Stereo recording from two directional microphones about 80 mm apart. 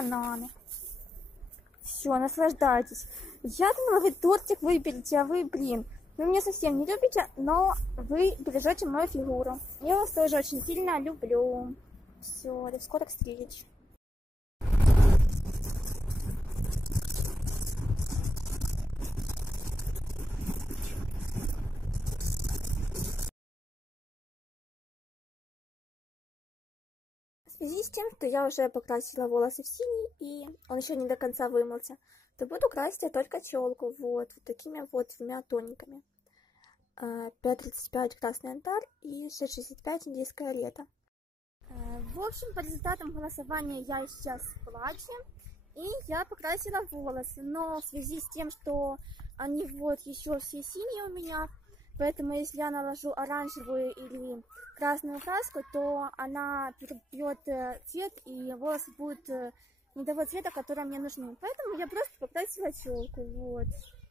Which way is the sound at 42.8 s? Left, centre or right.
Right.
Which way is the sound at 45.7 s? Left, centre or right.
Right.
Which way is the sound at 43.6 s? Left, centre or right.
Right.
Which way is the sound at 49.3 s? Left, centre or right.
Right.